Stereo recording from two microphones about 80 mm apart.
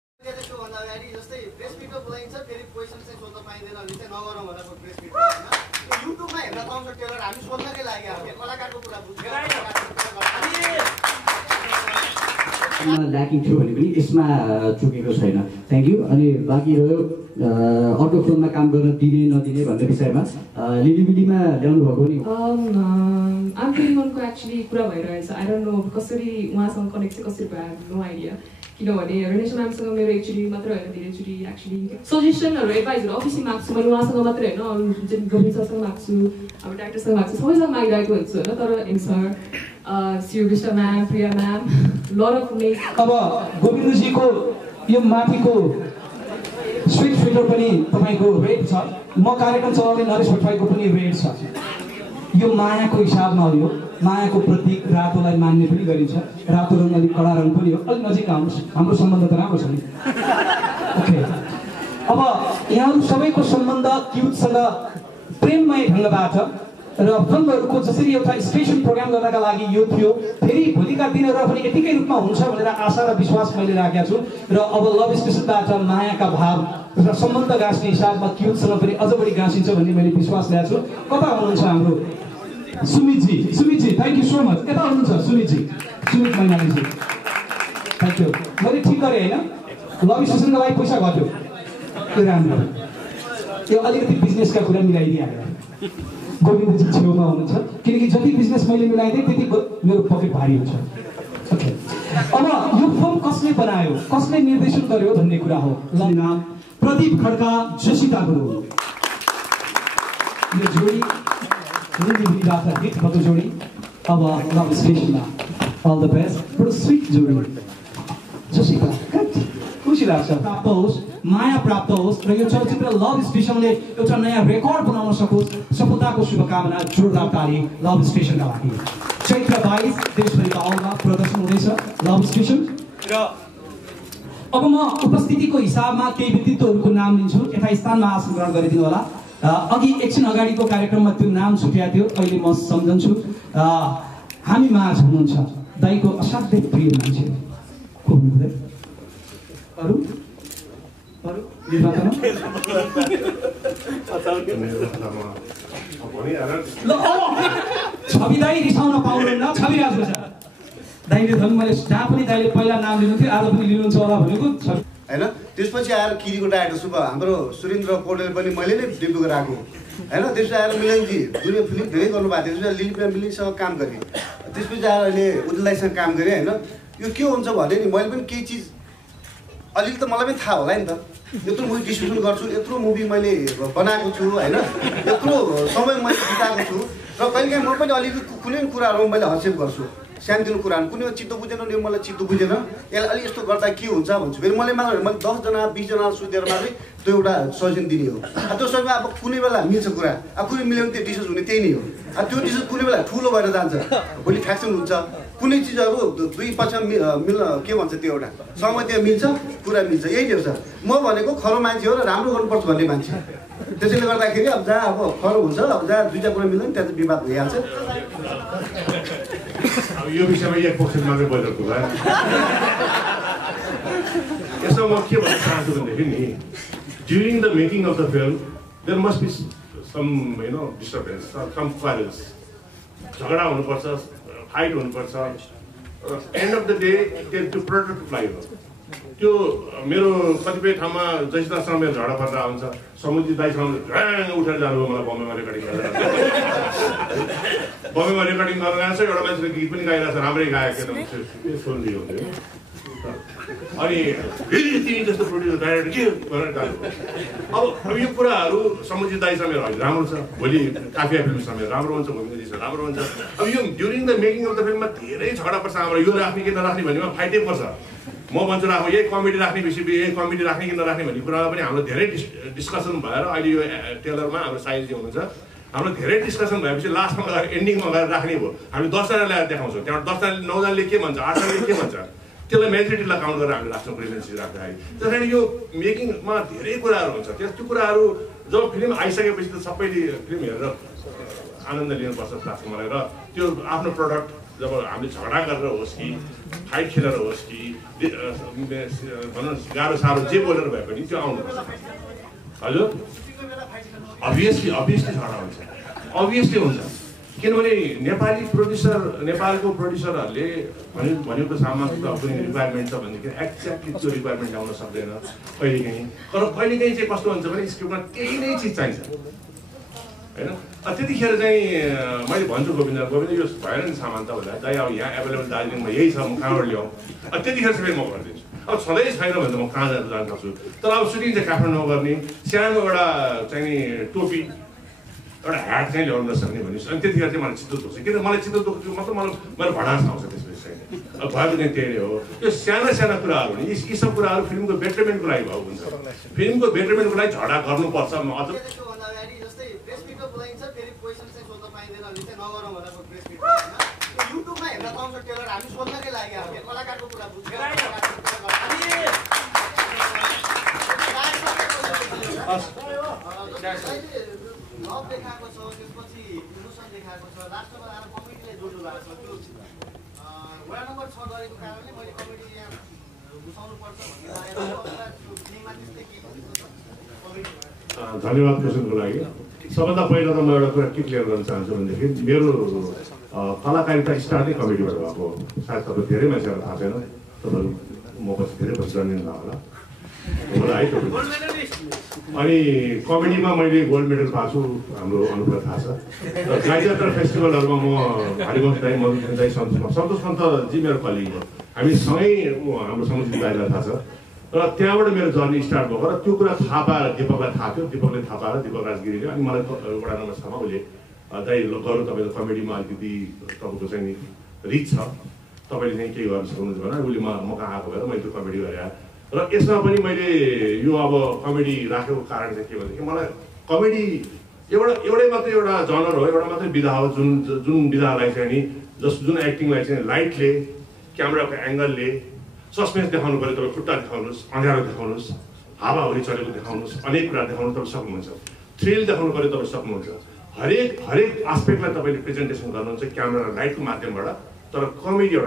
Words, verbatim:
जस्तै प्रेस मिटमा बोलाइन्छ फेरि क्वेसन चाहिँ सोध्न पाइँदैन भने चाहिँ नगरौँ भनेको प्रेस मिट हैन युट्युबमा हेर्न पाउँछ टेलर हामी सोध्नकै लागि हामी कलाकारको कुरा बुझ्छ ल्याकिङ थियो भने पनि यसमा चुकेको छैन थ्यांक यू अनि बाँकी रह्यो अर्को फोनमा काम गर्न दिने नदिने भन्ने विषयमा लिलिबिलीमा ल्याउनु भएको नि आम फिलिङको एक्चुअली कुरा भइरहेछ आई डोन्ट नो कसरी उहाँसँग कनेक्ट चाहिँ कसरी भयो नो आइडिया किनभने रेनेसा म्यामसँग मेरो एकचोटि मात्र होइन धेरैचोटि एक्चुअली सजेसनहरू एडभाइसहरू अफिसमा माग्छु मैले उहाँसँग मात्रै होइन अरू जुन गम्भीर सरसँग माग्छु अब डाक्टरसँग माग्छु सबैसँग मागिरहेको हुन्छु होइन तर am sir Shri Bista ma'am Priya ma'am lot of May अब गोविन्दजीको यो माथिको स्विट फिल्टर पनि तपाईँको रेड छ म कार्यक्रम चलाउने नरेश भट्टराईको पनि रेड छ यो मायाको हिसाबमा हो मायाको प्रतीक रातोलाई मान्ने पनि गरिन्छ रातो रङ अलिक कडा रङ पनि हो अलिक नजिक आउनुहोस् हाम्रो सम्बन्ध त राम्रो छ नि ओके अब यहाँहरू सबैको सम्बन्ध क्युटसँग प्रेममय ढङ्गबाट र फिल्महरूको जसरी एउटा स्टेसन प्रोग्राम गर्नका लागि यो थियो फेरि भोलिका दिनहरू पनि यतिकै रूपमा हुन्छ भनेर आशा र विश्वास मैले राखेको छु र अब लभ स्टेसनबाट मायाका भाव र सम्बन्ध गाँस्ने हिसाबमा क्युटसँग पनि अझ बढी गाँसिन्छ भन्ने मैले विश्वास ल्याएको छु कता हुनुहुन्छ हाम्रो सुमितजी सुमितजी थ्याङ्क यू सो मच यता हुनुहुन्छ सुमितजी सुमित मैनालीजी थ्याङ्क यू मैले ठिक गरेँ होइन लभ स्टेसनको लागि पैसा घट्यो त्यो राम्रो त्यो अलिकति बिजनेसका कुरा मिलाइदिइहाल्यो गोविन्दजी छेउमा हुनुहुन्छ किनकि जति बिजनेस मैले मिलाइदिएँ त्यति मेरो पकेट भारी हुन्छ ओके अब यो फिल्म कसले बनायो कसले निर्देशन गर्यो भन्ने कुरा हो नाम प्रदीप खड्का जसिता गुरु यो जोडी लिलिबिलीबाट हिट भएको जोडी अब लभ स्टेसनमा अल द बेस्ट बडो स्विट जोडी जसिता खुसी लाग्छ प्राप्त होस् माया प्राप्त होस् र यो चलचित्र लभ स्टेसनले एउटा नयाँ रेकर्ड बनाउन सकोस् सफलताको शुभकामना जोरदार ताली लभ स्टेसनका लागि चैत्र बाइस देशभरिका हलमा प्रदर्शन हुँदैछ लभ स्टेसन र अब म उपस्थितिको हिसाबमा केही व्यक्तित्वहरूको नाम लिन्छु यथास्थानमा आसन ग्रहण गरिदिनु होला अघि एकछिन अगाडिको कार्यक्रममा त्यो नाम छुट्याएको थियो अहिले म सम्झन्छु हामी माझ हुनुहुन्छ दाइको असाध्यै प्रिय मान्छे को हुनुहुँदै अरू अरू छवि दाइ रिसाउन पाउनुहुन्न छवि राज दाइले धन मैले जहाँ पनि दाइले पहिला नाम लिनुहुन्थ्यो आज पनि लिनुहुन्छ होला भनेको होइन त्यसपछि आएर किरीको डाइरेक्टर सुब्बा हाम्रो सुरेन्द्र पौडेल पनि मैले नै डेब्यू गराएको होइन त्यसपछि आएर मिलनजी दुनियाँ फिल्म धेरै गर्नुभएको थियो त्यसपछि लिलिबिली मिलिसँग काम गरेँ त्यसपछि आएर अहिले उदयलाईसँग काम गरेँ होइन यो के हुन्छ भने नि मैले पनि केही चिज अलिक त मलाई पनि थाहा होला नि त यत्रो मुभी डिस्ट्रिब्युसन गर्छु यत्रो मुभी मैले बनाएको छु होइन यत्रो समय मैले बिताएको छु र कहिलेकाहीँ म पनि अलिकति कुनै पनि कुराहरू मैले हस्तक्षेप गर्छु सानोतिनो कुराहरू कुनै चित्त बुझेन नि मलाई चित्त बुझेन यसलाई अलिक यस्तो गर्दा के हुन्छ भन्छु फेरि मैले मात्र मैले दसजना बिसजना सोधेर मात्रै त्यो एउटा सजेसन दिने हो त्यो सजेसनमा अब कुनै बेला मिल्छ कुरा अब कुनै मिल्यो भने त्यो डिसिस हुने त्यही नै हो अब त्यो डिसिस कुनै बेला ठुलो भएर जान्छ भोलि फ्याक्सन हुन्छ कुनै चिजहरू दुई पक्षमा मिल्न के भन्छ त्यो एउटा सहमति मिल्छ कुरा मिल्छ यही नै हो सर म भनेको खरो मान्छे हो र राम्रो गर्नुपर्छ भन्ने मान्छे त्यसैले गर्दाखेरि अब जहाँ अब खरो हुन्छ अब जहाँ दुईवटा कुरा मिल्दैन त्यहाँ चाहिँ विवाद भइहाल्छ अब यो विषयमा एक पर्सेन्ट मात्रै बोलेको भए यसमा म के भन्न चाहन्छु भनेदेखि नि during the making of the film there must be some you know disturbance some quarrels झगडा हुनुपर्छ, फाइट हुनुपर्छ। And of the day it is to protect live. त्यो मेरो कतिपय ठाउँमा जैसितासँग मेरो झगडा पर्दा हुन्छ, समुद्री दाइसँग ढ्याङ उठेर जानुभयो मलाई बम्बईमा रेकर्डिङ गरेर। बम्बईमा रेकर्डिङ गर्न गएको छ, एउटा मान्छेले गीत पनि गाइरहेको छ, राम्रै गाएको एकदम सुनिदियो हुन्थ्यो। अनि फेरि तिमी जस्तो प्रोड्युसर डाइरेक्टर के भनेर जानुभयो। अब अब यो कुराहरू समुद्री दाइसँग मेरो होइन राम्रो छ, भोलि काफिया फिल्मसँग मेरो राम्रो हुन्छ, भूमिकाजीसँग राम्रो हुन्छ। अब यो during the making of the फिल्ममा धेरै झगडा पर्छ हाम्रो, यो राख्ने कि नराख्ने भन्नेमा फाइटै पर्छ। म भन्छु राख्नु, यही कमेडी राख्ने विषय यही कमेडी राख्ने कि नराख्ने भन्ने कुरामा पनि हाम्रो धेरै डिस्कसन भएर अहिले यो टेलरमा हाम्रो साइजजी हुनुहुन्छ, हाम्रो धेरै डिस्कसन भएपछि लास्टमा गएर एन्डिङमा गएर राख्ने भयो। हामी दसजना ल्याएर देखाउँछौँ, त्यहाँबाट दसजनाले नौजनाले के भन्छ, आठजनाले के भन्छ, त्यसलाई मेजोरिटीलाई काउन्ट गरेर हामीले राख्छौँ प्रेजेन्सी राख्दाखेरि। त्यस कारण यो मेकिङमा धेरै कुराहरू हुन्छ। त्यस्तो कुराहरू जब फिल्म आइसकेपछि त सबैले फिल्म हेरेर आनन्द लिनुपर्छ जस्तो लाग्छ मलाई। र त्यो आफ्नो प्रडक्ट जब हामीले झगडा गरेर होस् कि फाइट खेलेर होस् कि भनौँ गाह्रो साह्रो जे बोलेर भए पनि त्यो आउनुपर्छ। हजुर अभियसली अभियसली झगडा हुन्छ, अभियसली हुन्छ। किनभने नेपाली प्रोड्युसर नेपालको प्रोड्युसरहरूले भने भनेको सामानको त कुनै रिक्वायरमेन्ट छ भनेदेखि एक्ज्याक्टली त्यो रिक्वायरमेन्ट ल्याउन सक्दैन कहिलेकाहीँ। तर कहिलेकाहीँ चाहिँ कस्तो हुन्छ भने स्क्रिप्टमा त्यही नै चिज चाहिन्छ होइन। त्यतिखेर चाहिँ मैले भन्छु गोविन्द गोविन्द यो भएन नि सामान त भन्दा चाहिँ अब यहाँ एभाइलेबल दार्जिलिङमा यही छ, म कहाँबाट ल्याउँ। त्यतिखेर चाहिँ म गरिदिन्छु। अब छँदै छैन भने त म कहाँ जान जान सक्छु। तर अब सुटिङ चाहिँ काठमाडौँमा गर्ने, सानो एउटा चाहिँ टोपी एउटा ह्याट चाहिँ ल्याउनु नसक्ने भनेपछि अनि त्यतिखेर चाहिँ मलाई चित्त दुख्छ। किन मलाई चित्त दुख्छ मतलब मलाई मेरो भडास आउँछ त्यसपछि चाहिँ। अब भएको चाहिँ त्यही नै हो। यो साना साना कुराहरू नि यी सब कुराहरू फिल्मको बेटरमेन्टको लागि भएको हुन्छ। फिल्मको बेटरमेन्टको लागि झगडा गर्नुपर्छ। म अझ युट्युबमा हेर्न पाउँछ टेलर, हामी सोध्नकै लागि हामी कलाकारको कुरा बुझ्छौँ। लभ देखाएको छ, त्यसपछि इमोसन देखाएको छ, लास्टमा आएर कमेडीलाई जोड्नु भएको छ। त्यो वडा नम्बर छ गरेको कारणले मैले कमेडी यहाँ घुसाउनु पर्छ भन्ने लागेर फिल्ममा त्यस्तै के भनेको छ कमेडी। धन्यवाद क्वेसनको लागि। सबभन्दा पहिला त म एउटा कुरा के क्लियर गर्न चाहन्छु भनेदेखि मेरो कलाकारिता स्टार्टै कमेडीबाट भएको। सायद तपाईँ धेरै मान्छेहरूलाई थाहा छैन, तपाईँहरू म पछि धेरै पछि जान्दिनँ होला होला है। अनि कमेडीमा मैले गोल्ड मेडल पाएको छु, हाम्रो अनुभव थाहा छ। र गाई जात्रा फेस्टिभलहरूमा म हरिवंश दाई, मधुसूदन दाई, सन्तोष सन्तोष पन्तजी मेरो कलिग हो, हामी सँगै हाम्रो समुद्री दाईलाई थाहा छ। र त्यहाँबाट मेरो जर्नी स्टार्ट भएको र त्यो कुरा थाहा पाएर दिपकलाई थाहा थियो, दिपकले थाहा पाएर दिपक राजगिरीले अनि मलाई वडा नम्बर छमा उसले दाई गरौँ तपाईँको कमेडीमा अलिकति तपाईँको चाहिँ रिच छ, तपाईँले चाहिँ केही गर्न सक्नुहुन्छ भने उसले म म कहाँ आएको भएर मैले त्यो कमेडी गरेँ। र यसमा पनि मैले यो अब कमेडी राखेको कारण चाहिँ के भनेदेखि मलाई कमेडी एउटा एउटै मात्रै एउटा जनर हो, एउटा मात्रै विधा हो जुन जुन विधालाई चाहिँ नि जस जुन एक्टिङलाई चाहिँ लाइटले, क्यामेराको एङ्गलले सस्पेन्स देखाउनु पऱ्यो। तपाईँ खुट्टा देखाउनुहोस्, अँध्यारो देखाउनुहोस्, हावाहुरी चलेको देखाउनुहोस्, अनेक कुरा देखाउनु तपाईँ सक्नुहुन्छ। थ्रिल देखाउनु पऱ्यो तपाईँ सक्नुहुन्छ। हरेक हरेक आस्पेक्टलाई तपाईँले प्रेजेन्टेसन गर्नुहुन्छ क्यामेरा लाइटको माध्यमबाट। तर कमेडी एउटा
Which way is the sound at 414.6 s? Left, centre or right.
Centre.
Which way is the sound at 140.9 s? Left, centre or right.
Centre.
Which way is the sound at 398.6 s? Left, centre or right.
Centre.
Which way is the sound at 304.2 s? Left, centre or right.
Centre.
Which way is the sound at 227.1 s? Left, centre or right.
Centre.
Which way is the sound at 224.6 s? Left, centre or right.
Right.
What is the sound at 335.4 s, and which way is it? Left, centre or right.
A man's voice, centre.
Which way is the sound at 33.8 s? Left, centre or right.
Centre.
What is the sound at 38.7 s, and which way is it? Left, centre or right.
Speech, centre.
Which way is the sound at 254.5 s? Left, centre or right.
Centre.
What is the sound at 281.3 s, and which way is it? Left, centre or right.
Cough, centre.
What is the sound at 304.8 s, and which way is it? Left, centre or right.
A man's voice, centre.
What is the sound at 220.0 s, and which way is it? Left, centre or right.
A man's voice, centre.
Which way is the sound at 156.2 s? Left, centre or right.
Right.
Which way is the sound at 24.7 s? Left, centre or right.
Centre.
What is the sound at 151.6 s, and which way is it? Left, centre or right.
A man's voice, centre.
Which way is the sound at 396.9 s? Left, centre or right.
Centre.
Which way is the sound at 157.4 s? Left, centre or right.
Centre.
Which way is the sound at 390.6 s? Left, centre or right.
Centre.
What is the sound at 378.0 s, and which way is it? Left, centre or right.
A man's voice, centre.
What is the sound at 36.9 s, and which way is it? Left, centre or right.
Speech, centre.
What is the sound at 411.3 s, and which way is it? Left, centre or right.
A man's voice, centre.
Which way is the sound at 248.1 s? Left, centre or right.
Centre.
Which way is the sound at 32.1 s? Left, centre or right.
Centre.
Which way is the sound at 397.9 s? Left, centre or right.
Right.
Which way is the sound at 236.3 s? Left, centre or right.
Centre.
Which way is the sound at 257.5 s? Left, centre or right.
Centre.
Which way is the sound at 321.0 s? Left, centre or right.
Centre.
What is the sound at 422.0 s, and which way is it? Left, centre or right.
A man's voice, centre.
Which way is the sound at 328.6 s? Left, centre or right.
Centre.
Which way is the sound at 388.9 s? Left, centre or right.
Centre.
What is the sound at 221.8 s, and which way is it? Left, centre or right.
A man's voice, centre.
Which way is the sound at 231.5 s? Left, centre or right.
Centre.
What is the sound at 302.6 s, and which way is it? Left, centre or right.
A man's voice, centre.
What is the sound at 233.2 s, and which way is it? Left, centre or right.
A man's voice, centre.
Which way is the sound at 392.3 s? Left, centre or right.
Centre.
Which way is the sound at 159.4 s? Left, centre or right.
Centre.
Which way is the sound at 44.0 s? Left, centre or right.
Left.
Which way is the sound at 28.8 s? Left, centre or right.
Centre.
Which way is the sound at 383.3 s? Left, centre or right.
Centre.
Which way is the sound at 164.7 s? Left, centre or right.
Centre.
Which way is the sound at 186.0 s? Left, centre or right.
Left.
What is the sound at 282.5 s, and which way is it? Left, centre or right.
A man's voice, centre.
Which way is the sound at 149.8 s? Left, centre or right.
Centre.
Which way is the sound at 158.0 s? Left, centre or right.
Centre.